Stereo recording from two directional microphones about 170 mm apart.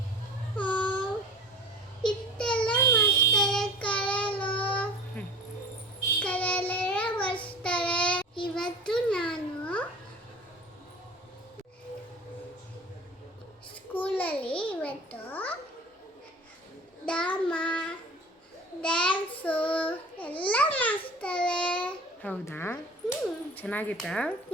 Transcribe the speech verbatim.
ಇದೆಲ್ಲ ಮಾಡ್ತಾರೆ, ಕರಳು ಕರಳೆಲ್ಲ ಮಾಡಿಸ್ತಾರೆ. ಇವತ್ತು ನಾನು ಸ್ಕೂಲಲ್ಲಿ ಇವತ್ತು ಡ್ರಾಮಾ ಡ್ಯಾನ್ಸು ಎಲ್ಲ ಮಾಡಿಸ್ತಾರೆ. ಹೌದಾ? ಚೆನ್ನಾಗಿತ್ತಾ?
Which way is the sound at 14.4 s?
30° left (ahead or behind).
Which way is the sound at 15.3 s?
10° left (ahead or behind).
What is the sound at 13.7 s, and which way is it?
Babbling, 10° left (ahead or behind).